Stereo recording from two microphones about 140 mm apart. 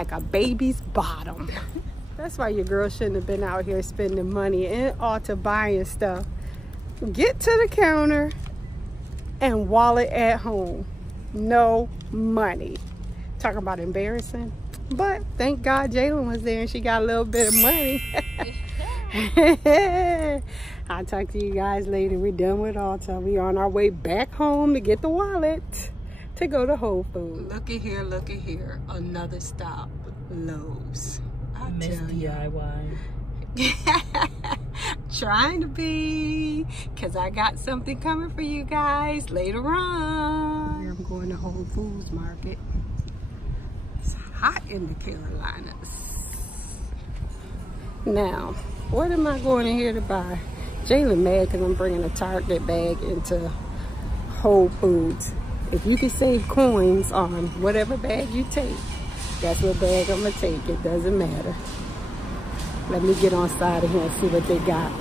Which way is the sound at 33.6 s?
Centre (ahead or behind).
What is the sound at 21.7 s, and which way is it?
Speech, 5° left (ahead or behind).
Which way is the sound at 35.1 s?
10° right (ahead or behind).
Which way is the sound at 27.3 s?
5° right (ahead or behind).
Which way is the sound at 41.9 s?
15° right (ahead or behind).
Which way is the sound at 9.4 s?
Centre (ahead or behind).